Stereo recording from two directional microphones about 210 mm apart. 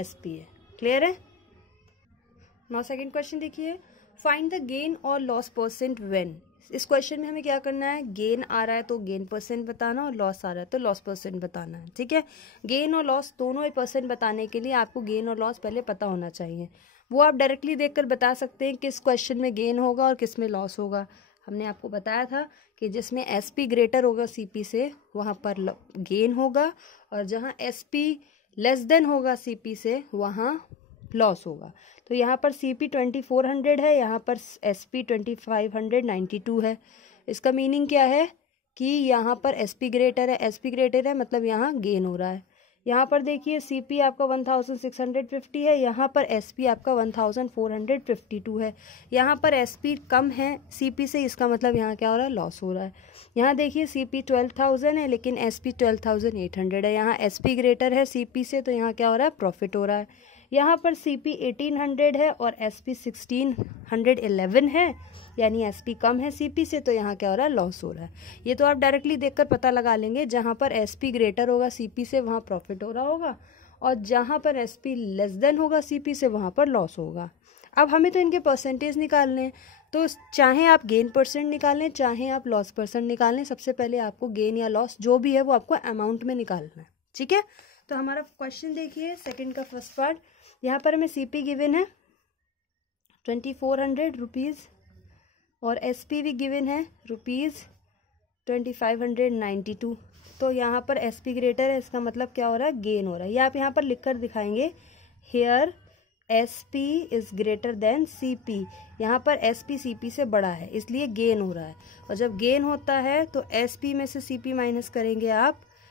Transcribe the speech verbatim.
S P है। Clear है? Now second question देखिए, फाइंड द गेन और लॉस परसेंट व्हेन। इस क्वेश्चन में हमें क्या करना है, गेन आ रहा है तो गेन परसेंट बताना और लॉस आ रहा है तो लॉस परसेंट बताना है। ठीक है, गेन और लॉस दोनों ही परसेंट बताने के लिए आपको गेन और लॉस पहले पता होना चाहिए। वो आप डायरेक्टली देखकर बता सकते हैं किस क्वेश्चन में गेन होगा और किस में लॉस होगा। हमने आपको बताया था कि जिसमें एस पी ग्रेटर होगा सी पी से वहाँ पर गेन होगा, और जहाँ एस पी लेस देन होगा सी पी से वहाँ लॉस होगा। तो यहाँ पर C P twenty four hundred है, यहाँ पर S P twenty five hundred ninety two है। इसका मीनिंग क्या है कि यहाँ पर एस पी ग्रेटर है, एस पी ग्रेटर है मतलब यहाँ गेन हो रहा है। यहाँ पर देखिए सी पी आपका one thousand six hundred fifty है, यहाँ पर एस पी आपका one thousand four hundred fifty to है। यहाँ पर एस पी कम है सी पी से, इसका मतलब यहाँ क्या हो रहा है, लॉस हो रहा है। यहाँ देखिए सी पी ट्वेल्व थाउजेंड है लेकिन S P twelve thousand eight hundred है, यहाँ एस पी ग्रेटर है सी पी से तो यहाँ क्या हो रहा है, प्रॉफिट हो रहा है। यहाँ पर सी पी एटीन हंड्रेड है और S P sixteen hundred eleven है, यानी एस पी कम है सी पी से तो यहाँ क्या हो रहा है, लॉस हो रहा है। ये तो आप डायरेक्टली देखकर पता लगा लेंगे, जहाँ पर एस पी ग्रेटर होगा सी पी से वहाँ प्रॉफिट हो रहा होगा, और जहाँ पर एस पी लेस देन होगा सी पी से वहाँ पर लॉस होगा। अब हमें तो इनके परसेंटेज निकालने हैं, तो चाहे आप गेन परसेंट निकालें चाहे आप लॉस परसेंट निकालें, सबसे पहले आपको गेन या लॉस जो भी है वो आपको अमाउंट में निकालना है। ठीक है, तो हमारा क्वेश्चन देखिए सेकंड का फर्स्ट पार्ट। यहाँ पर हमें सी पी गिवन है ट्वेंटी फोर हंड्रेड रुपीज़ और एस पी भी गिवन है rupees twenty five hundred ninety two. तो यहाँ पर एस पी ग्रेटर है, इसका मतलब क्या हो रहा है, गेन हो रहा है। ये आप यहाँ पर लिख कर दिखाएंगे, hair S P is greater than C P. यहाँ पर एस पी सी पी से बड़ा है इसलिए गेन हो रहा है, और जब गेन होता है तो एस पी में से सी पी माइनस करेंगे आप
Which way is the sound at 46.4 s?
35° left (ahead or behind).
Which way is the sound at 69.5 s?
45° left (ahead or behind).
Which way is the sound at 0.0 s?
35° left (ahead or behind).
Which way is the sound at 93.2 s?
35° left (ahead or behind).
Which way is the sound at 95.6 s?
35° left (ahead or behind).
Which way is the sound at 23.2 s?
40° left (ahead or behind).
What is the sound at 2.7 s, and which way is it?
A woman's voice, 35° left (ahead or behind).